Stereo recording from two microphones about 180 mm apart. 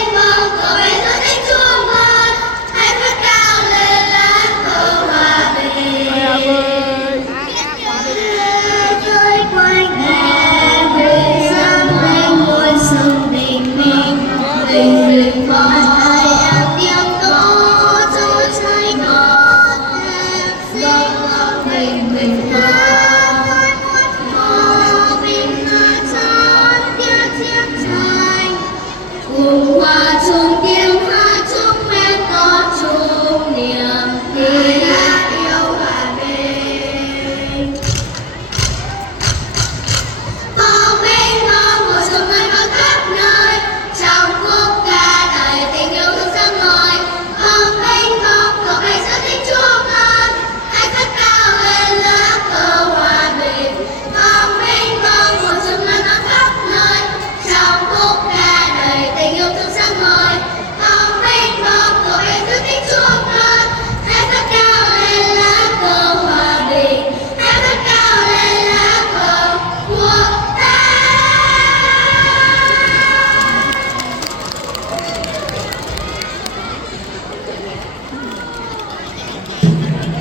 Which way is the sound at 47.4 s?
65° right (ahead or behind).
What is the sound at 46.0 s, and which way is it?
Child singing, 65° right (ahead or behind).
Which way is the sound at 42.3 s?
65° right (ahead or behind).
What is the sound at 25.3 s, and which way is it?
Music, 60° right (ahead or behind).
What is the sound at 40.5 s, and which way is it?
Child singing, 65° right (ahead or behind).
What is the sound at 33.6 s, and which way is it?
Music, 60° right (ahead or behind).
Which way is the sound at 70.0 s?
65° right (ahead or behind).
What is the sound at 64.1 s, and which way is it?
Child singing, 65° right (ahead or behind).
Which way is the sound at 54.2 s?
65° right (ahead or behind).